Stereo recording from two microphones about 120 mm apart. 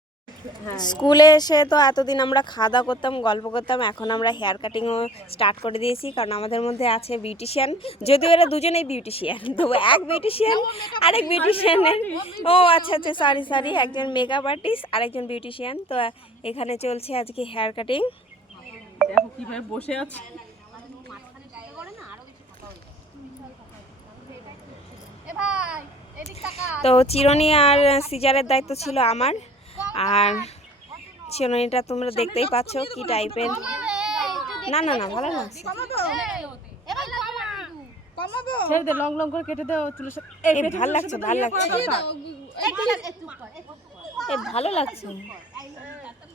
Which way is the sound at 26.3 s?
60° left (ahead or behind).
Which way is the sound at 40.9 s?
80° left.